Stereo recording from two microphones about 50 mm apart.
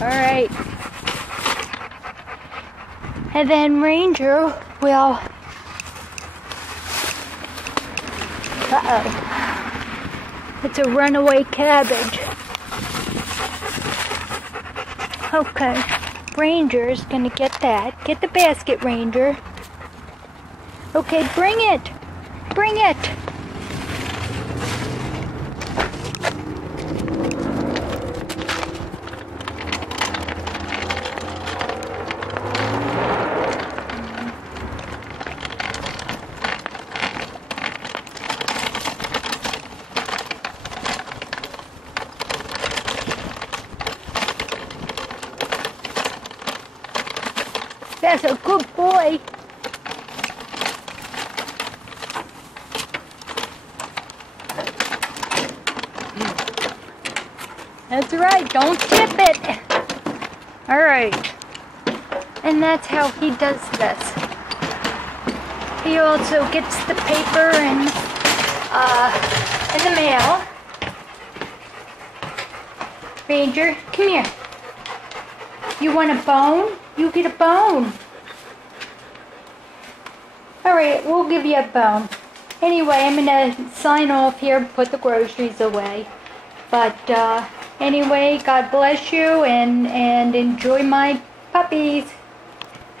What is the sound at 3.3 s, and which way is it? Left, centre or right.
Speech, centre.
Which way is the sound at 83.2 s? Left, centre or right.
Right.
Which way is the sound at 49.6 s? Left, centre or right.
Centre.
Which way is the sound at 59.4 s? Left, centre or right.
Centre.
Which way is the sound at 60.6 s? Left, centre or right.
Centre.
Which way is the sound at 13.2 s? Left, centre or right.
Left.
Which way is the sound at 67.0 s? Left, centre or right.
Centre.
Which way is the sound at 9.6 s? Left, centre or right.
Centre.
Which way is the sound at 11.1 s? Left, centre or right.
Centre.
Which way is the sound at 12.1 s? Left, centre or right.
Left.